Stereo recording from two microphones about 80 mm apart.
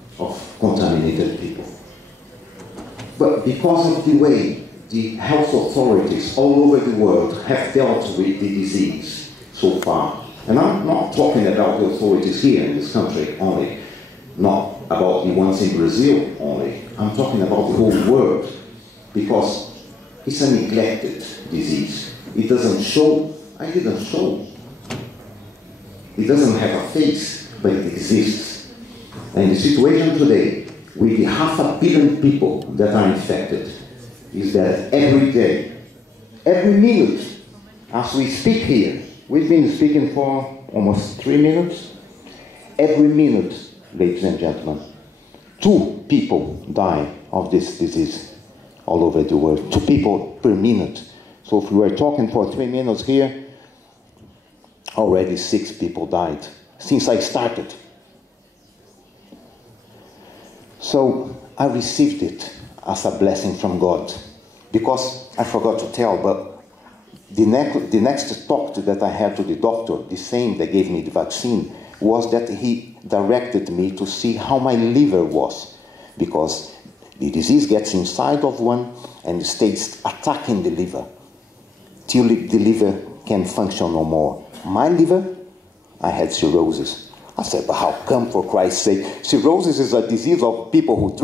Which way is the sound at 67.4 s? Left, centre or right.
Left.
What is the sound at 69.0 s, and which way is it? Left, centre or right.
Speech, left.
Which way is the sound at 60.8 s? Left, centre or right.
Left.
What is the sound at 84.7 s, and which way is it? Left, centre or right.
Speech, left.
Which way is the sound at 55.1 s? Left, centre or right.
Left.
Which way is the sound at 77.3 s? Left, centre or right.
Left.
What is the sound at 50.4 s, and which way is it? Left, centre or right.
Speech, left.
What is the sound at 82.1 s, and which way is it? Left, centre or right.
Speech, left.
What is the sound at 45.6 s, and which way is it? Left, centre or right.
Speech, left.